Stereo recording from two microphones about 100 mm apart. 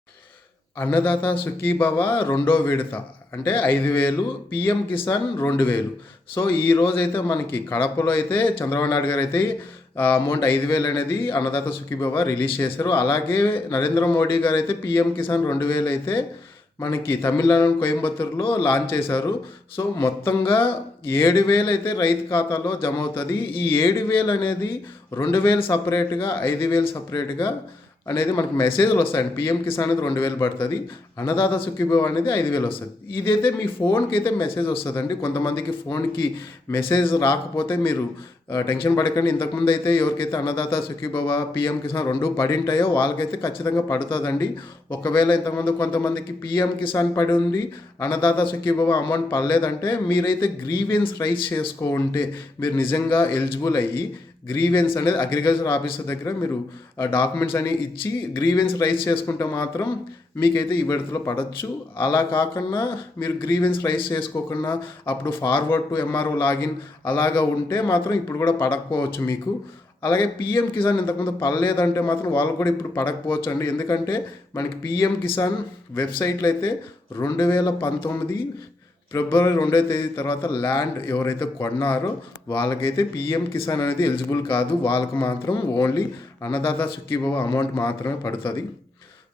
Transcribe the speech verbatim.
అన్నదాత సుఖీభవ రెండో విడత అంటే ఐదు వేలు, పీఎం కిసాన్ రెండు వేలు. సో ఈ రోజైతే మనకి కడపలో అయితే చంద్రబాబు నాయుడు గారు అయితే అమౌంట్ ఐదు వేలు అనేది అన్నదాత సుఖీభవ రిలీజ్ చేశారు. అలాగే నరేంద్ర మోడీ గారు అయితే పీఎం కిసాన్ రెండు వేలు అయితే మనకి తమిళనాడు కోయంబత్తూరులో లాంచ్ చేశారు. సో మొత్తంగా ఏడు వేలు అయితే రైతు ఖాతాలో జమ అవుతుంది. ఈ ఏడు వేలు అనేది రెండు వేలు సపరేట్గా, ఐదు వేలు సపరేట్గా అనేది మనకి మెసేజ్లు వస్తాయండి. పీఎం కిసాన్ అనేది రెండు వేలు పడుతుంది, అన్నదాత సుఖీభవ అనేది ఐదు వేలు వస్తుంది. ఇదైతే మీ ఫోన్కి అయితే మెసేజ్ వస్తుందండి. కొంతమందికి ఫోన్కి మెసేజ్ రాకపోతే మీరు టెన్షన్ పడకండి. ఇంతకుముందు అయితే ఎవరికైతే అన్నదాత సుఖీభవ, పీఎం కిసాన్ రెండు పడింటాయో వాళ్ళకైతే ఖచ్చితంగా పడుతుందండి. ఒకవేళ ఇంతకుముందు కొంతమందికి పీఎం కిసాన్ పడి ఉంది, అన్నదాత సుఖీభవ అమౌంట్ పడలేదంటే మీరైతే గ్రీవెన్స్ రైజ్ చేసుకోంటే మీరు నిజంగా ఎలిజిబుల్ అయ్యి గ్రీవెన్స్ అనేది అగ్రికల్చర్ ఆఫీసర్ దగ్గర మీరు డాక్యుమెంట్స్ అని ఇచ్చి గ్రీవెన్స్ రైజ్ చేసుకుంటే మాత్రం మీకైతే ఈ విడతలో పడవచ్చు. అలా కాకుండా మీరు గ్రీవెన్స్ రైజ్ చేసుకోకుండా అప్పుడు ఫార్వర్డ్ టు ఎంఆర్ఓ లాగిన్ అలాగా ఉంటే మాత్రం ఇప్పుడు కూడా పడకపోవచ్చు మీకు. అలాగే పీఎం కిసాన్ ఇంతకుముందు పడలేదంటే మాత్రం వాళ్ళు కూడా ఇప్పుడు పడకపోవచ్చు అండి. ఎందుకంటే మనకి పీఎం కిసాన్ వెబ్సైట్లో అయితే రెండు వేల పంతొమ్మిది ఫిబ్రవరి రెండో తేదీ తర్వాత ల్యాండ్ ఎవరైతే కొన్నారో వాళ్ళకైతే పీఎం కిసాన్ అనేది ఎలిజిబుల్ కాదు. వాళ్ళకు మాత్రం ఓన్లీ అన్నదాత సుఖీభవ అమౌంట్ మాత్రమే పడుతుంది.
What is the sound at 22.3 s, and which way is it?
A man's voice, 25° left (ahead or behind).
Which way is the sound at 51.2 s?
35° left (ahead or behind).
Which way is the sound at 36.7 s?
25° left (ahead or behind).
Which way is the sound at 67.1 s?
20° left (ahead or behind).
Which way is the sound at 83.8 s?
35° left (ahead or behind).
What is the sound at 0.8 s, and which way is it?
A man's voice, 20° left (ahead or behind).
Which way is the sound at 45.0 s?
20° left (ahead or behind).